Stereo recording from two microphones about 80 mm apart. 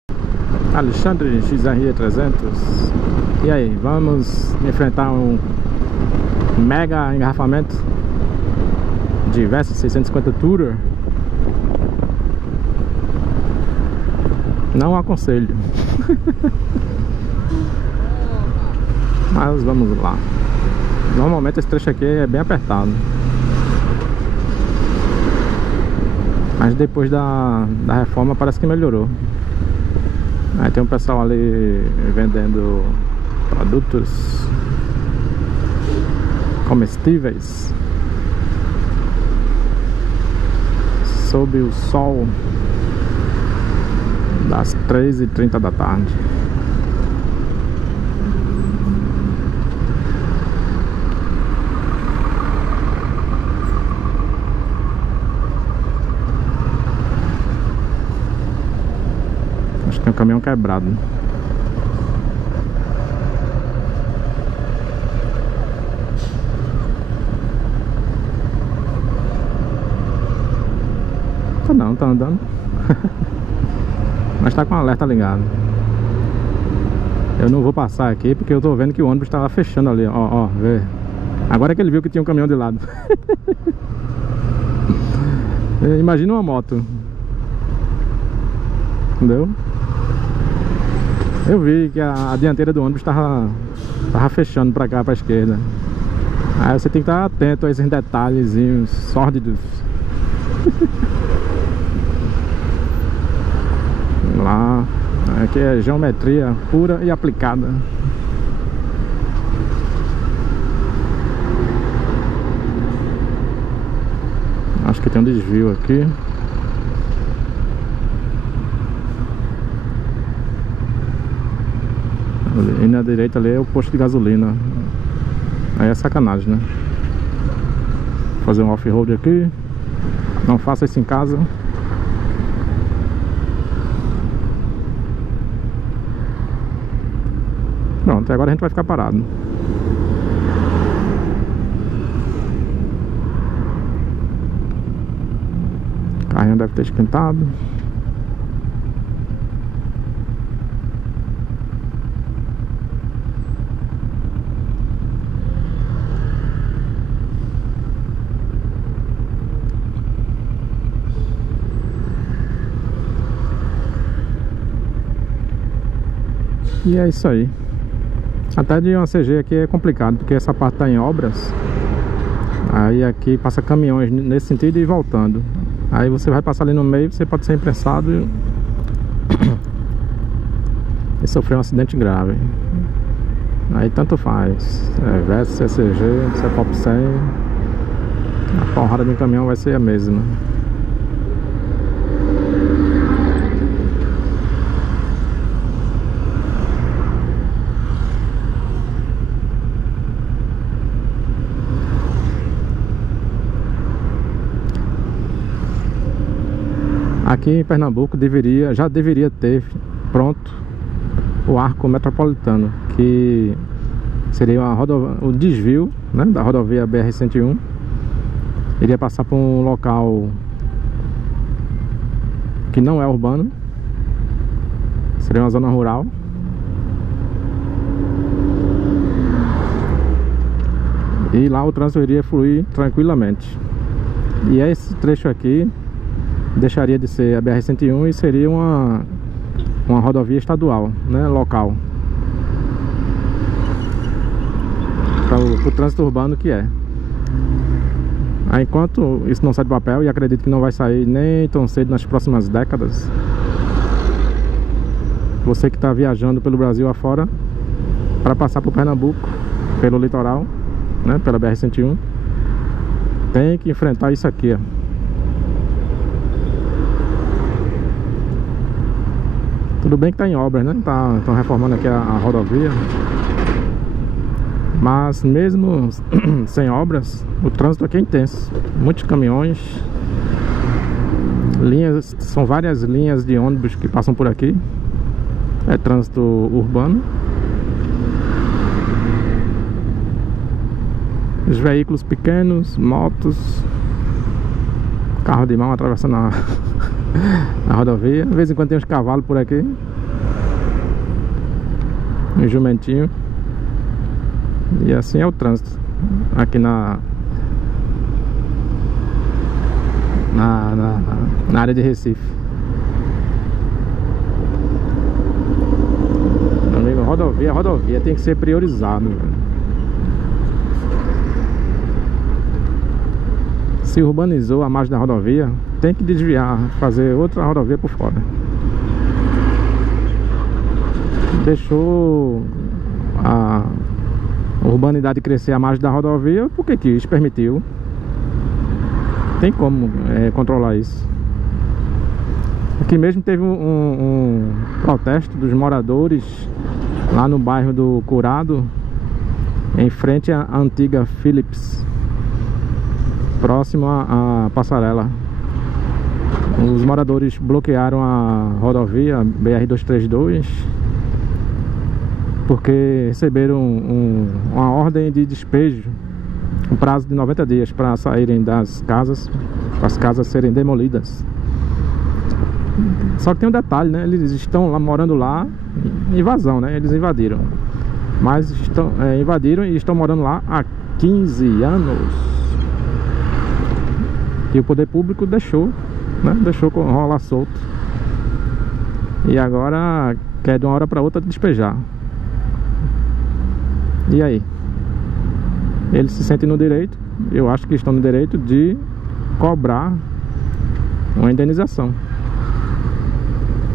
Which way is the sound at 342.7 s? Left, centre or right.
Centre.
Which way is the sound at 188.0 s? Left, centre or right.
Centre.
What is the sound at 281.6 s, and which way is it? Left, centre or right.
Speech, centre.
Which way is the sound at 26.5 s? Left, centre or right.
Centre.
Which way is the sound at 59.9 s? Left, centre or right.
Centre.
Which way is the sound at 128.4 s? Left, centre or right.
Centre.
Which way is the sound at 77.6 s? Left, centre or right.
Centre.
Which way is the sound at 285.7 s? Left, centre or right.
Centre.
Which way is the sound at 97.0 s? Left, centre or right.
Centre.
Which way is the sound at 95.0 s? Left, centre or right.
Centre.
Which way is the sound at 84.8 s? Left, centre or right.
Centre.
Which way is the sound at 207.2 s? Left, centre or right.
Centre.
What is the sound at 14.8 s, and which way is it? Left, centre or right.
Speech, centre.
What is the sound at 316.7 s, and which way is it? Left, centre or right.
Speech, centre.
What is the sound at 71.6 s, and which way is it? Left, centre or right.
Speech, centre.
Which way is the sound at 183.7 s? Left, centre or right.
Centre.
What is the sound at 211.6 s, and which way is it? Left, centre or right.
A man's voice, centre.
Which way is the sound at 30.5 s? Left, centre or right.
Centre.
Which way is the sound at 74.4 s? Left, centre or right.
Centre.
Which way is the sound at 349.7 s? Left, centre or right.
Centre.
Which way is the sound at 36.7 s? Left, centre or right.
Centre.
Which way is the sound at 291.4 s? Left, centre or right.
Centre.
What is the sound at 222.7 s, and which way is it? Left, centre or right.
Speech, centre.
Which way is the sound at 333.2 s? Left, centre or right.
Centre.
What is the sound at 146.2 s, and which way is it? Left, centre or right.
Speech, centre.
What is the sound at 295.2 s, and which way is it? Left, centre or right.
Speech, centre.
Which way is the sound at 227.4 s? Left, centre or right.
Centre.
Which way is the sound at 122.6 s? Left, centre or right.
Centre.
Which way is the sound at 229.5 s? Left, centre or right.
Centre.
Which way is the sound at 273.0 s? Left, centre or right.
Centre.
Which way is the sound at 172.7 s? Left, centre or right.
Centre.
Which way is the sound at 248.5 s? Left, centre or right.
Centre.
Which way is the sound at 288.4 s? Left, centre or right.
Centre.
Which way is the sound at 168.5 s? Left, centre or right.
Centre.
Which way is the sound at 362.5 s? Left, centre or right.
Centre.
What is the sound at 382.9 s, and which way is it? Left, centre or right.
Vehicle, centre.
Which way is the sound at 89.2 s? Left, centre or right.
Centre.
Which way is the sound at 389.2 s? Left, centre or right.
Centre.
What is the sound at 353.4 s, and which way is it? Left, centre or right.
Speech, centre.